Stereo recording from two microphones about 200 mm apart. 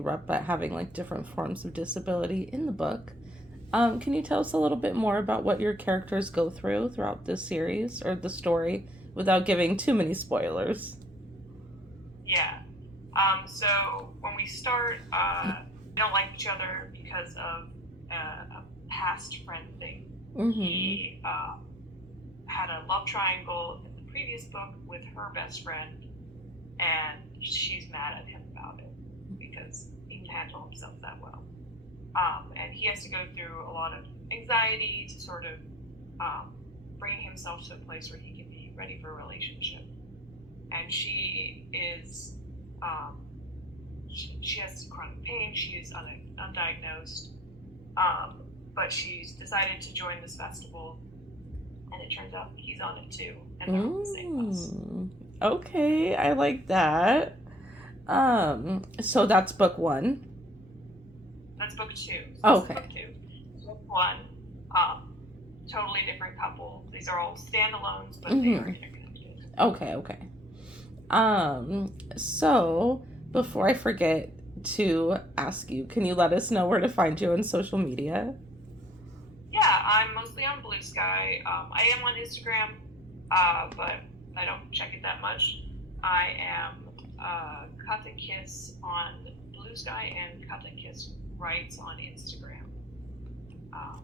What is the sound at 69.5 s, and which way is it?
A woman's voice, 5° right (ahead or behind).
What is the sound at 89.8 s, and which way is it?
Speech, 15° left (ahead or behind).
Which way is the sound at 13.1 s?
15° left (ahead or behind).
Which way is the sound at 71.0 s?
5° right (ahead or behind).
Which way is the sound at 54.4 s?
Centre (ahead or behind).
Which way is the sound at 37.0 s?
15° left (ahead or behind).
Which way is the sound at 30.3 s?
20° left (ahead or behind).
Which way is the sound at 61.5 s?
15° left (ahead or behind).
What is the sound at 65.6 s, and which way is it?
A woman's voice, 20° left (ahead or behind).